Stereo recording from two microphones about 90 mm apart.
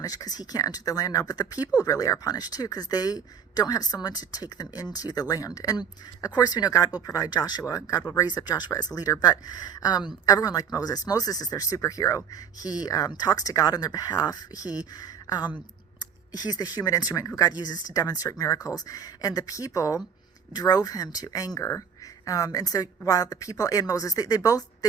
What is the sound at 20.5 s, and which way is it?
Speech, 50° left (ahead or behind).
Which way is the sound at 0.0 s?
45° left (ahead or behind).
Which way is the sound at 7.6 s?
35° left (ahead or behind).